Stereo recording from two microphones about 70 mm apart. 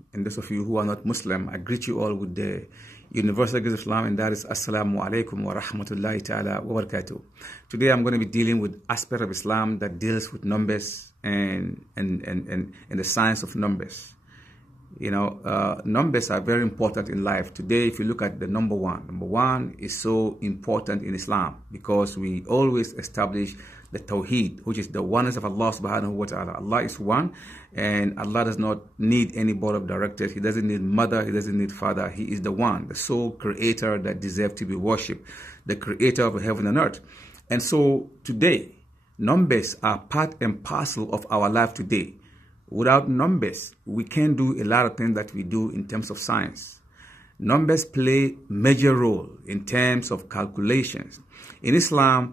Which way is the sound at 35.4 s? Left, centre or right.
Left.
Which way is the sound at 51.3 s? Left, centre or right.
Left.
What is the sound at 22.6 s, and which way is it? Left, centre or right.
Speech, left.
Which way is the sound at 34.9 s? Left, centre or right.
Left.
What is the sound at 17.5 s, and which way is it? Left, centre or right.
Speech, left.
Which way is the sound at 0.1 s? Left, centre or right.
Left.